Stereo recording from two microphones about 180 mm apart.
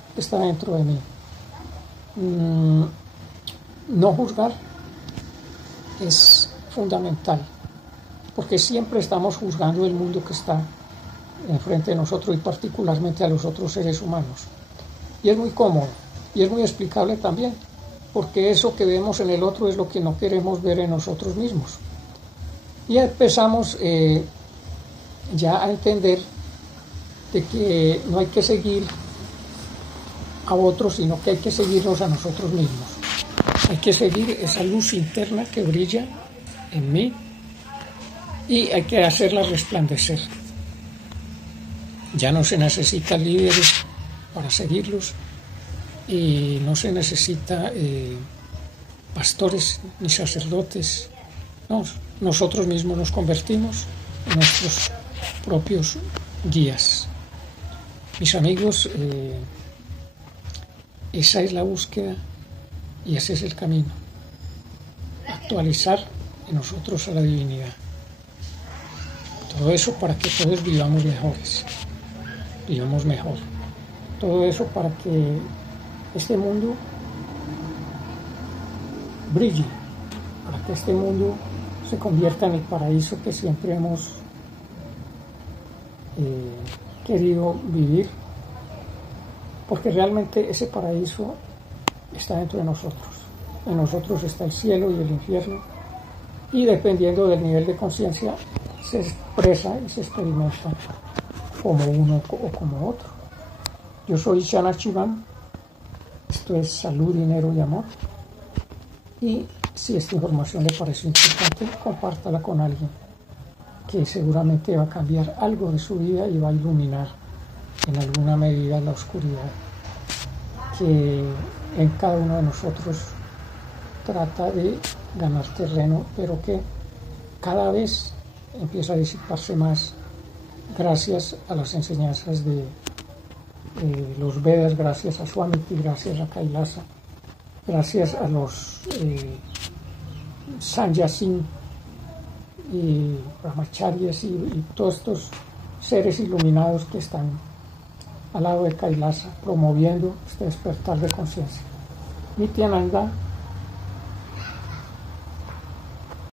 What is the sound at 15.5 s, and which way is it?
Speech, 15° right (ahead or behind).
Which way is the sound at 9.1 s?
20° right (ahead or behind).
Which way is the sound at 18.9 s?
20° right (ahead or behind).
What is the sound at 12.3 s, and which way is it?
Speech, 15° right (ahead or behind).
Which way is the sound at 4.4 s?
20° right (ahead or behind).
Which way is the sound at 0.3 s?
20° right (ahead or behind).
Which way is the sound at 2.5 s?
15° right (ahead or behind).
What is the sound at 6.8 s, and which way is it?
Speech, 20° right (ahead or behind).